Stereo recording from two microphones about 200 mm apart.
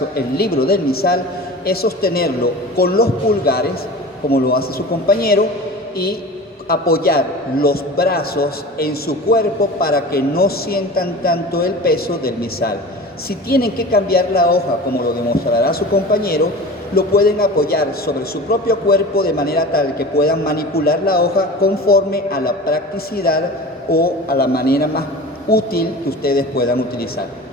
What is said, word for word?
El libro del misal es sostenerlo con los pulgares, como lo hace su compañero, y apoyar los brazos en su cuerpo para que no sientan tanto el peso del misal. Si tienen que cambiar la hoja, como lo demostrará su compañero, lo pueden apoyar sobre su propio cuerpo de manera tal que puedan manipular la hoja conforme a la practicidad o a la manera más útil que ustedes puedan utilizar.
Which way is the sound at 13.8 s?
50° left (ahead or behind).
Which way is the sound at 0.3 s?
50° left (ahead or behind).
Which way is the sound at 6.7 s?
50° left (ahead or behind).